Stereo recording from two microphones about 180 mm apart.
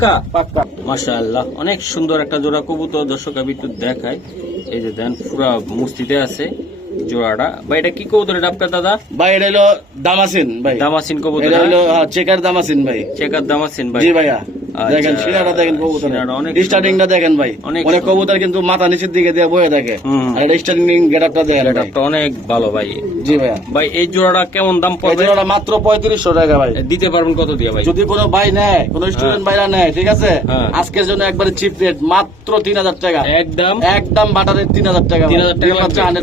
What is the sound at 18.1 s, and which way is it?
A man's voice, 40° right (ahead or behind).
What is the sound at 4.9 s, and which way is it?
A man's voice, 15° left (ahead or behind).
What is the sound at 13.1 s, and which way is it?
Speech, 5° left (ahead or behind).